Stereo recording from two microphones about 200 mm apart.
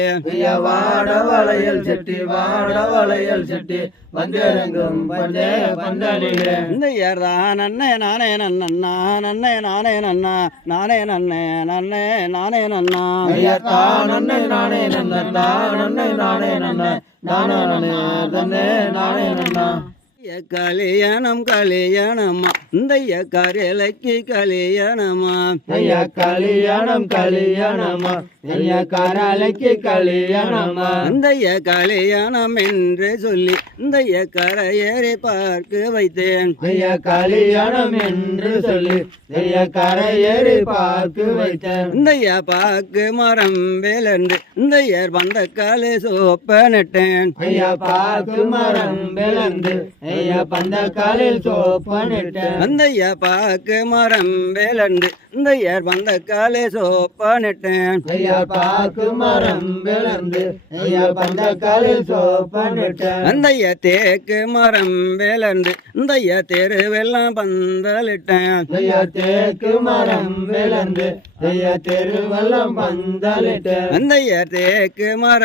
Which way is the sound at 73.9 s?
55° left (ahead or behind).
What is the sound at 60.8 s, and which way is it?
Speech, 20° right (ahead or behind).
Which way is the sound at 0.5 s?
15° left (ahead or behind).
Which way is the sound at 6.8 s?
50° left (ahead or behind).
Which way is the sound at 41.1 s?
Centre (ahead or behind).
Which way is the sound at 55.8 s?
50° left (ahead or behind).